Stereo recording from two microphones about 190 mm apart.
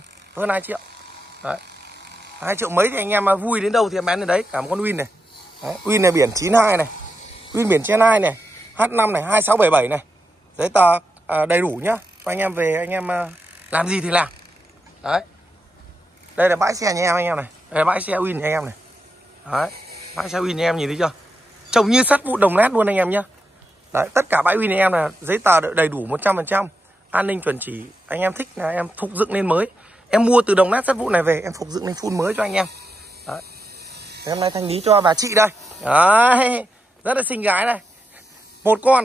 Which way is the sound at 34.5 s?
30° right (ahead or behind).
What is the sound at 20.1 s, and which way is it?
Speech, centre (ahead or behind).